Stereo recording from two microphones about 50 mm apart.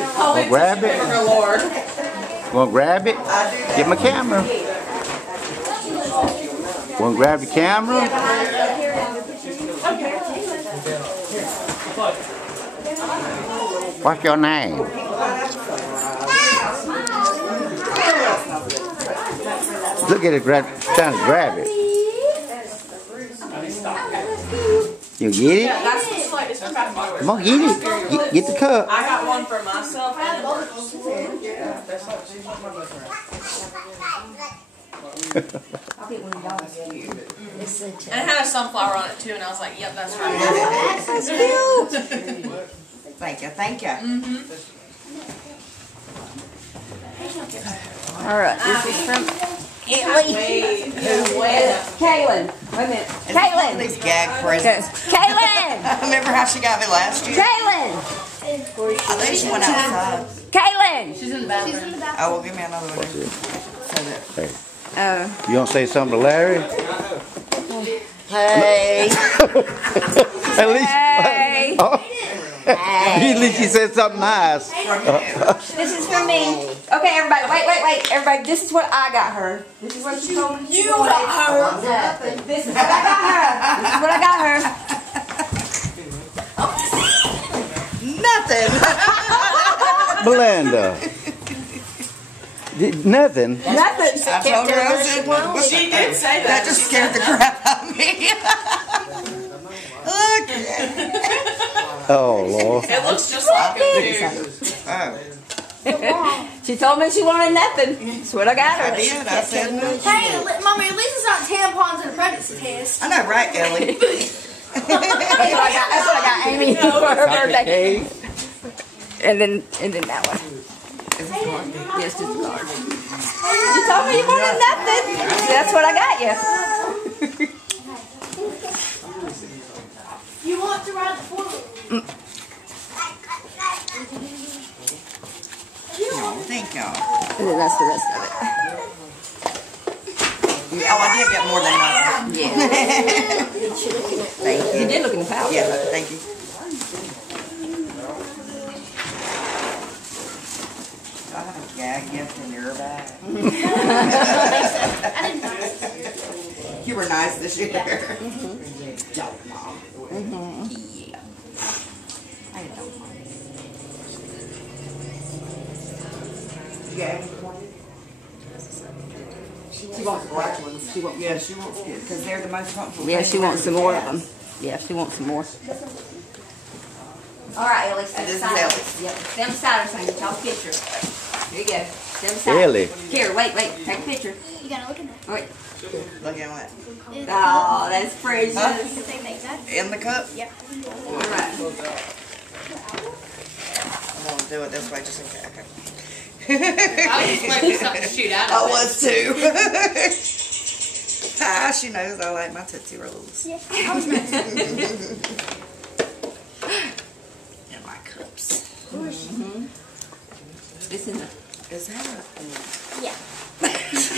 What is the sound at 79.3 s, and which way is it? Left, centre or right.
A woman's voice, centre.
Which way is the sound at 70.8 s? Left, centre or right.
Left.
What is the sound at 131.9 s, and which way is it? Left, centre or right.
Speech, left.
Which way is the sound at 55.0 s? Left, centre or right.
Left.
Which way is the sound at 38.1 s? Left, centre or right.
Centre.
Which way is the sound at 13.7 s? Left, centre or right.
Centre.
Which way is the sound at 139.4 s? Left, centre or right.
Centre.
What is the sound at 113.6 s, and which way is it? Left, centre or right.
Speech, centre.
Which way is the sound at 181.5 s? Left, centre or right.
Left.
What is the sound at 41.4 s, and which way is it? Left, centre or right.
Speech, left.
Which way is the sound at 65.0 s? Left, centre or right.
Left.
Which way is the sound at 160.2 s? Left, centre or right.
Left.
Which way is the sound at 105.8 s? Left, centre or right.
Left.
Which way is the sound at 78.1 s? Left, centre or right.
Right.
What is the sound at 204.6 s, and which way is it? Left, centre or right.
Speech, centre.